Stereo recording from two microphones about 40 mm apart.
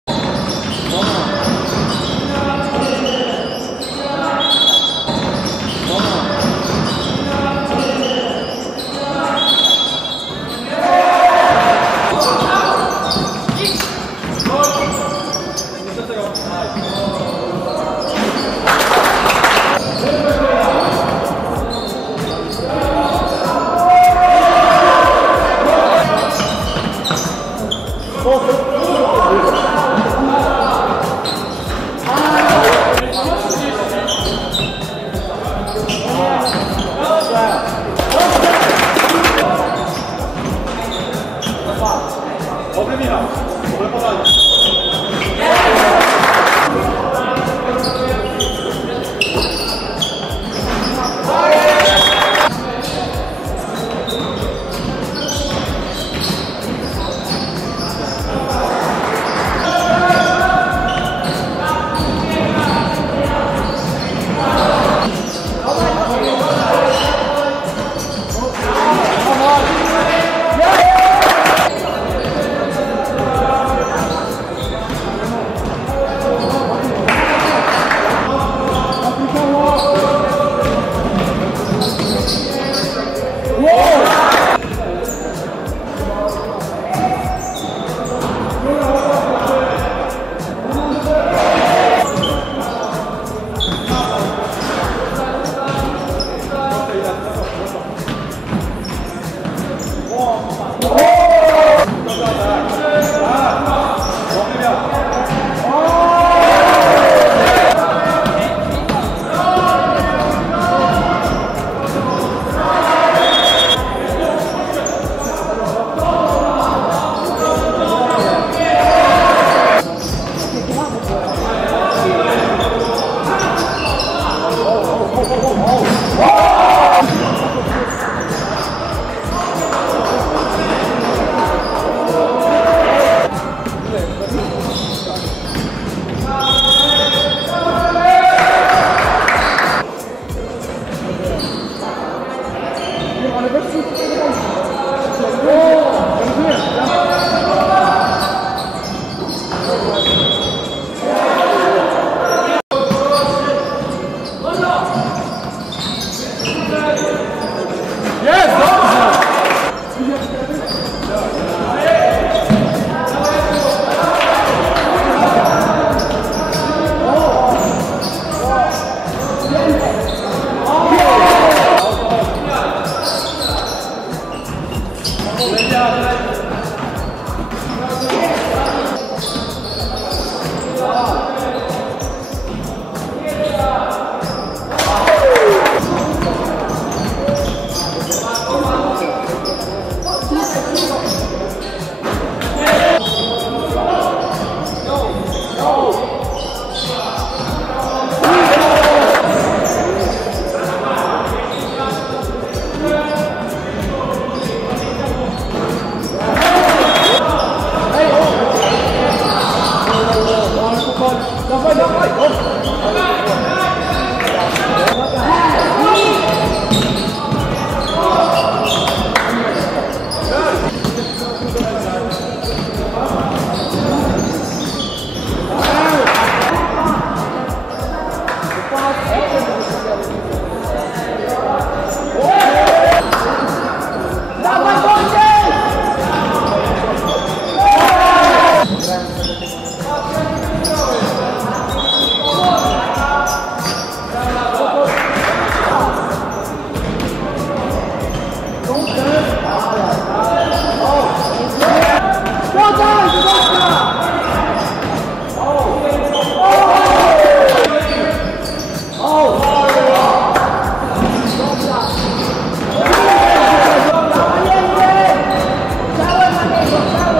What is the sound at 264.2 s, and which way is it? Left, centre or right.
Basketball bounce, centre.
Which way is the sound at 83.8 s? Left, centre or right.
Centre.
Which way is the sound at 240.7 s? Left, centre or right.
Centre.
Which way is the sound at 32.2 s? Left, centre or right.
Centre.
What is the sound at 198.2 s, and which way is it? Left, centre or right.
Music, centre.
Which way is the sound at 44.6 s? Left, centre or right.
Centre.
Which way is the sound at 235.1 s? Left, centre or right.
Centre.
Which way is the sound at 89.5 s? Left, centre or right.
Centre.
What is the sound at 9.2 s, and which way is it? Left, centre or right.
Basketball bounce, centre.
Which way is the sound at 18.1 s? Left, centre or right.
Centre.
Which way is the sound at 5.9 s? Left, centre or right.
Centre.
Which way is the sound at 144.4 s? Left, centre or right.
Centre.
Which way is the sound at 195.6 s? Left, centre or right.
Centre.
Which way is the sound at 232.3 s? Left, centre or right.
Centre.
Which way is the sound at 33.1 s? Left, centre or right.
Centre.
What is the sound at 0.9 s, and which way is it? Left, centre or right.
Basketball bounce, centre.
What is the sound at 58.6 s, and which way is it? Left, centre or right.
Basketball bounce, centre.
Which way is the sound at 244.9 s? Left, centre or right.
Centre.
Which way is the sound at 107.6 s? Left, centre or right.
Centre.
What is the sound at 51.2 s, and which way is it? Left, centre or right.
Basketball bounce, centre.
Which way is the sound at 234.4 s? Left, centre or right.
Centre.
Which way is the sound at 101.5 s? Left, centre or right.
Centre.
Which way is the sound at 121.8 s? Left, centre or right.
Centre.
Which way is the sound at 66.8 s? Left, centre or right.
Centre.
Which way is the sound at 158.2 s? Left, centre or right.
Centre.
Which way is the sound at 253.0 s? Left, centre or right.
Centre.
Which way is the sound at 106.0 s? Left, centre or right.
Centre.